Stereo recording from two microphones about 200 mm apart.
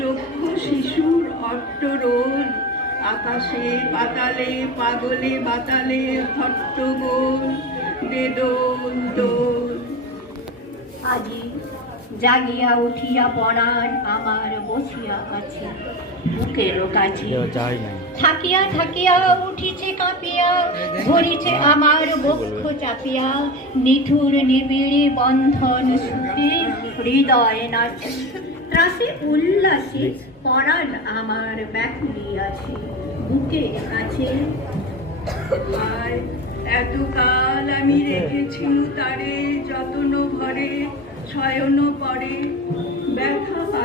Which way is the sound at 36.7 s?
50° left (ahead or behind).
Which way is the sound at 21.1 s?
20° left (ahead or behind).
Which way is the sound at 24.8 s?
45° left (ahead or behind).